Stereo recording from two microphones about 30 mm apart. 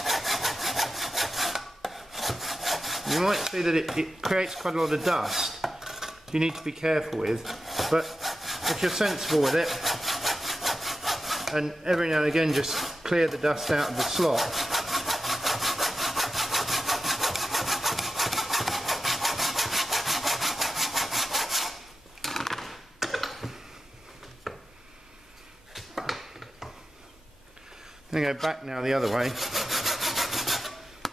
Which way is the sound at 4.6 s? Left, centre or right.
Centre.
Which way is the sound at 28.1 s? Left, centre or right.
Centre.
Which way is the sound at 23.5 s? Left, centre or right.
Centre.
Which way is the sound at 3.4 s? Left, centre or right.
Centre.